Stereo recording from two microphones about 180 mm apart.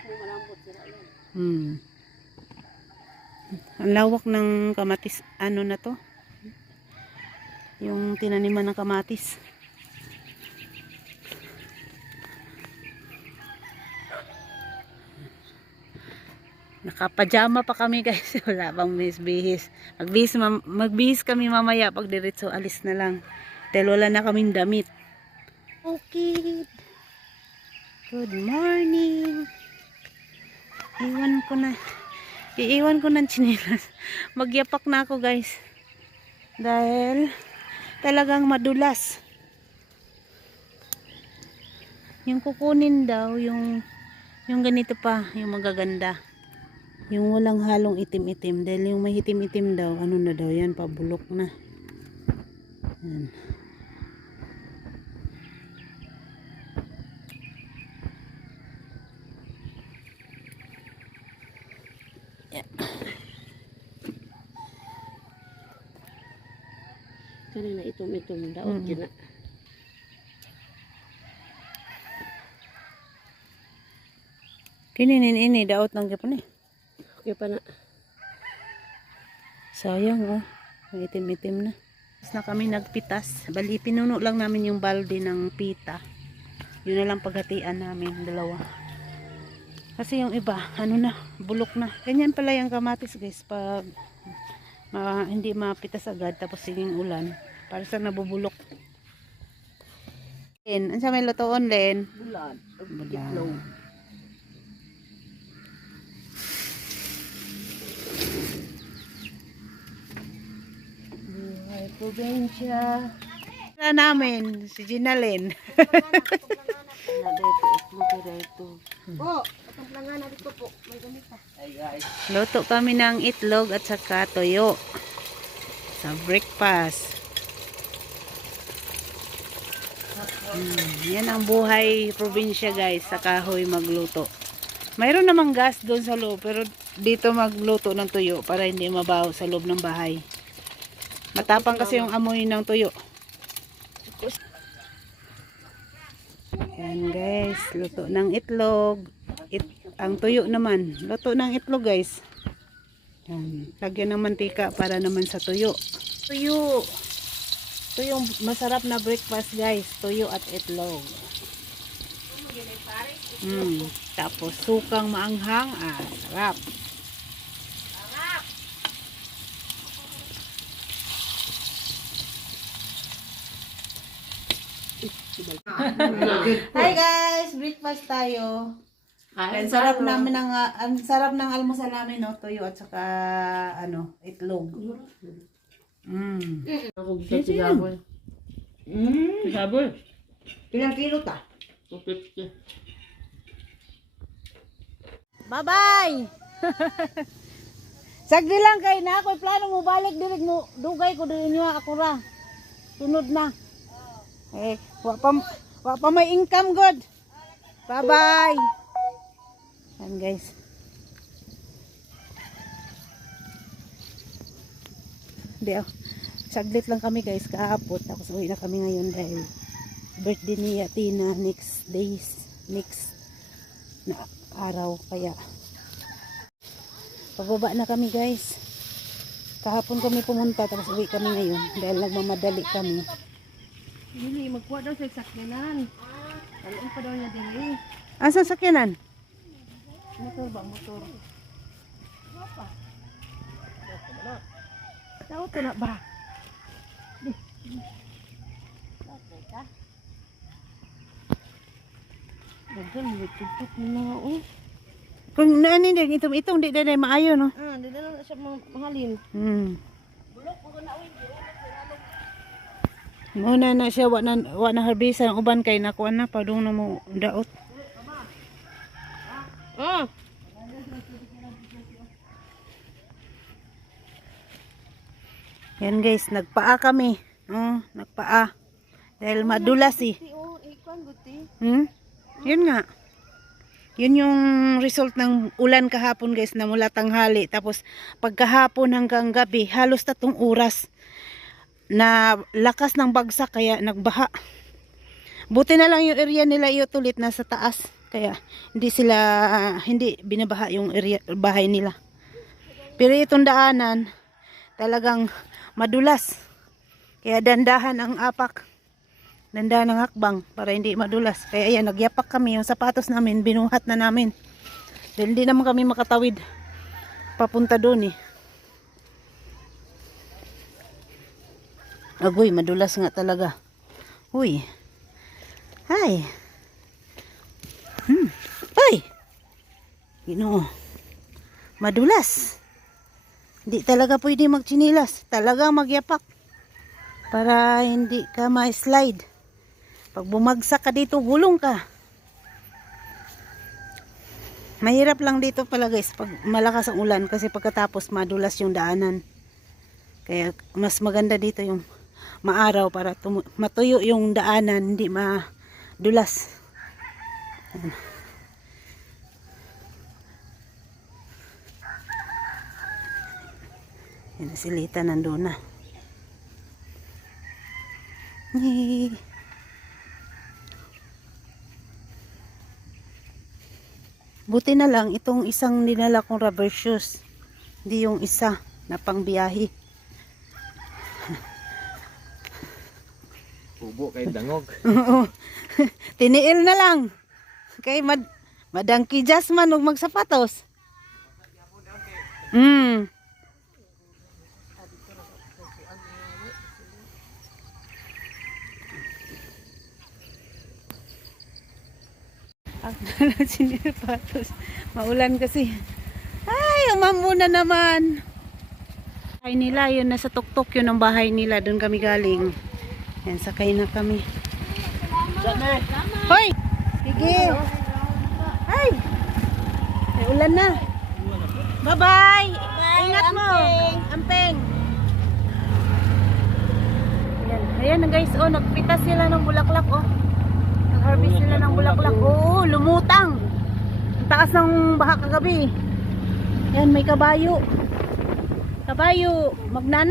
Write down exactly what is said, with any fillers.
Malambot sila yan. Hmm. Ang lawak ng kamatis, ano na to? Yung tinaniman ng kamatis. Nakapajama pa kami guys. Wala pang bihis. Magbihis, magbihis kami mamaya pag diretso alis na lang. Dahil wala na kaming damit. Okay. Good morning. Iwan ko na. Iiwan ko ng tsinelas. Magyapak na ako guys. Dahil talagang madulas. Yung kukunin daw, yung yung ganito pa, yung magaganda. Yung walang halong itim-itim. Dahil yung may itim-itim daw, ano na daw yan, pabulok na. Yan. Yeah. Kanina itom-itom daw. Mm -hmm. Kininin ini, daot ng Japon eh. Okay pa na. Sayang oh. May itim-itim na. Tapos na kami nagpitas. Bali, pinuno lang namin yung balde ng pita. Yun na lang paghatian namin, dalawa. Kasi yung iba, ano na, bulok na. Ganyan pala yung kamatis guys. Pag ma, hindi mapitas agad, tapos siging ulan. Para sa nabubulok. Len, ano sa may lutoon, Len? Bulan. Bulan. Probinsya. Na namin si Ginalyn. Luto kami ng itlog at saka toyo sa breakfast. Hmm, yan ang buhay probinsya guys, sa kahoy magluto. Mayroon namang gas doon sa loob, pero dito magluto ng tuyo para hindi mabaho sa loob ng bahay. Matapang kasi yung amoy ng tuyo. Yan guys, luto ng itlog. It, ang tuyo naman, luto ng itlog guys. Yan, lagyan ng mantika para naman sa tuyo. Tuyo. Ito yung masarap na breakfast guys, tuyo at itlog. Mm, tapos sukang maanghang, ah, sarap. Hi guys, breakfast tayo. Ang sarap namin ng ang sarap ng almusal namin, no, tuyo at saka ano, itlog. Mm. Ako gusto sigaboy. Mm. Sigaboy. Ilang kilo ta? two fifty. Bye-bye. Sagdi lang kay na ako plano mo balik direk mo dugay ko diri niya ako ra. Sunod na. Eh, wa pa, wa pa may income good. Bye-bye. Yan guys. Di oh. Saglit lang kami guys, kahapon. Tapos uwi na kami ngayon dahil birthday ni Tina next days, next na araw. Kaya pababa na kami guys. Kahapon kami pumunta, tapos uwi kami ngayon dahil nagmamadali kami. Hindi, magkuha daw sa sakyanan. Alam pa daw niya din eh. Ang sasakyanan? Motor ba? Motor. Apa? Tahu tu nak ba? Okey kah? Dagang betul-betul mana oh. Kung na ni dia hitung-hitung dia dah maayo no. Ah, dia dah nak siap mahalin. Hmm. Bulok ko na uwi diri. Muna na siya wa na wa na harbisan uban kay nakuan na padung na mo daot. Oh. Yan guys, nagpaa kami. Oh, nagpaa. Dahil madulas eh. Hmm? Yun nga. Yun yung result ng ulan kahapon guys na mula tanghali. Tapos pagkahapon hanggang gabi, halos tatong oras na lakas ng bagsak kaya nagbaha. Buti na lang yung area nila Iutulit nasa taas. Kaya hindi sila, uh, hindi binabaha yung area, bahay nila. Pero itong daanan, talagang madulas. Kaya dandahan ang apak. Dandahan ang hakbang para hindi madulas. Kaya ayan, nagyapak kami. Yung sapatos namin, binuhat na namin. Dahil hindi naman kami makatawid papunta doon eh. Agoy, madulas nga talaga. Uy. Hi. Hmm. Uy. Ginoo. Madulas. Hindi talaga pwede magchinilas. Talaga magyapak. Para hindi ka ma-slide. Pag bumagsak ka dito, gulong ka. Mahirap lang dito pala guys. Pag malakas ang ulan. Kasi pagkatapos madulas yung daanan. Kaya mas maganda dito yung maaraw. Para matuyo yung daanan. Hindi madulas. Yan, silita nandun na. Yay. Buti na lang itong isang dinala kong rubber shoes. Hindi yung isa na pangbiyahe. Ubo kay dangog. Oo. Tiniil na lang. Kay mad madangki Jasman ug magsapatos. Hmm. Ako na sinipatos. Maulan kasi. Ay, umamuna naman. Bahay nila, yun nasa tuktok yun ang bahay nila. Doon kami galing. Yan, sakay na kami. Hoy! Sige! Ay! Ay, ulan na. Bye-bye! Ingat mo! Ampeng! Ayan, ayan na guys. Oh, nagpitas sila ng bulaklak. Oh. Nag-harvest sila ng bulaklak. Oh, lumutang! Ang taas ng baha kagabi. Yan, may kabayo. Kabayo. Magnana.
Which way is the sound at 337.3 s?
20° left (ahead or behind).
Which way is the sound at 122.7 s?
5° left (ahead or behind).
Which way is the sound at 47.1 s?
50° left (ahead or behind).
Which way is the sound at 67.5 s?
30° left (ahead or behind).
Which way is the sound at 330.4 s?
35° left (ahead or behind).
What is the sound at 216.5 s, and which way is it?
Speech, 25° left (ahead or behind).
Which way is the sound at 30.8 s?
Centre (ahead or behind).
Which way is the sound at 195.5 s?
10° right (ahead or behind).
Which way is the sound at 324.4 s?
25° left (ahead or behind).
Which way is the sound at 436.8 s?
20° left (ahead or behind).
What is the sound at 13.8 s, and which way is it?
Chicken, 75° left (ahead or behind).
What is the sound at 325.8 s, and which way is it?
Speech, 15° left (ahead or behind).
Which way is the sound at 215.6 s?
15° left (ahead or behind).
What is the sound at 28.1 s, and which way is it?
Speech, 10° right (ahead or behind).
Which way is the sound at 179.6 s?
10° right (ahead or behind).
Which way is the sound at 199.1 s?
25° left (ahead or behind).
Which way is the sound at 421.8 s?
35° left (ahead or behind).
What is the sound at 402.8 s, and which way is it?
Speech, 5° right (ahead or behind).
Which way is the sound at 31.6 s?
10° left (ahead or behind).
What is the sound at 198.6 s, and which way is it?
Speech, 10° left (ahead or behind).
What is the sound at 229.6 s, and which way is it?
Speech, 30° left (ahead or behind).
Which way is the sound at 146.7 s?
15° left (ahead or behind).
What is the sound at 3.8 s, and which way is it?
Speech, 10° right (ahead or behind).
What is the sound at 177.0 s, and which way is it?
Child singing, 15° right (ahead or behind).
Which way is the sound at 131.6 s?
5° left (ahead or behind).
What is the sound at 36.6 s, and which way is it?
Speech, 10° left (ahead or behind).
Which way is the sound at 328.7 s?
20° left (ahead or behind).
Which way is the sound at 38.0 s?
Centre (ahead or behind).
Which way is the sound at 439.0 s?
25° left (ahead or behind).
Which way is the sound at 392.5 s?
25° left (ahead or behind).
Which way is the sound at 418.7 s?
5° left (ahead or behind).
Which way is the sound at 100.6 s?
15° left (ahead or behind).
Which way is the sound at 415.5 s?
15° left (ahead or behind).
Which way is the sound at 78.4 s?
45° right (ahead or behind).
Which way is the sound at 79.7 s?
30° left (ahead or behind).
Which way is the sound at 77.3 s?
25° right (ahead or behind).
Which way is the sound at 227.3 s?
25° left (ahead or behind).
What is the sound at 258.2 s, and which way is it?
Speech, 30° right (ahead or behind).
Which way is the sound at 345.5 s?
25° left (ahead or behind).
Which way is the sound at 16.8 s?
10° left (ahead or behind).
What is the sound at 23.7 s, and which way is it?
Speech, 5° left (ahead or behind).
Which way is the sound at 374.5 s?
20° left (ahead or behind).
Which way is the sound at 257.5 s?
35° right (ahead or behind).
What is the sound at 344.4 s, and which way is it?
Speech, 10° left (ahead or behind).